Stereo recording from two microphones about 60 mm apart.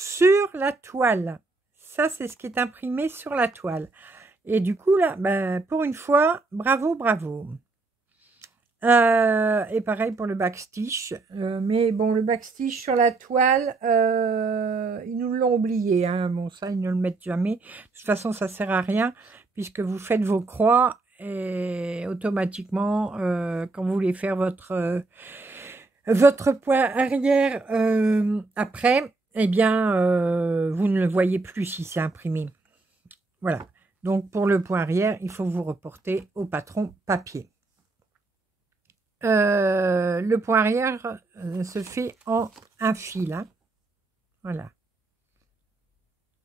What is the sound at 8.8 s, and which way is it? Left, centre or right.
Speech, right.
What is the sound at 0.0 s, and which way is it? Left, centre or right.
Speech, right.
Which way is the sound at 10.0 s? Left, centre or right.
Right.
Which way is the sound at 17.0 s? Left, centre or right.
Right.